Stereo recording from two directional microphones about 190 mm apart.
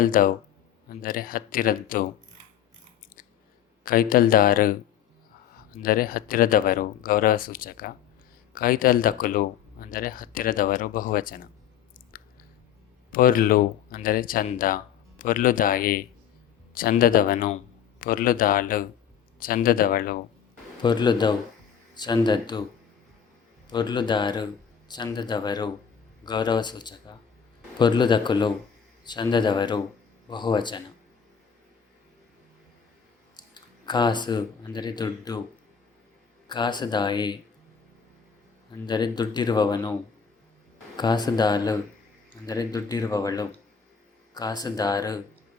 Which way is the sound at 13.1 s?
50° left (ahead or behind).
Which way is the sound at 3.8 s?
50° left (ahead or behind).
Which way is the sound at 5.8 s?
50° left (ahead or behind).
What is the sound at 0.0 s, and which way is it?
Speech, 45° left (ahead or behind).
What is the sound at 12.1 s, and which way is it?
Chewing, 50° left (ahead or behind).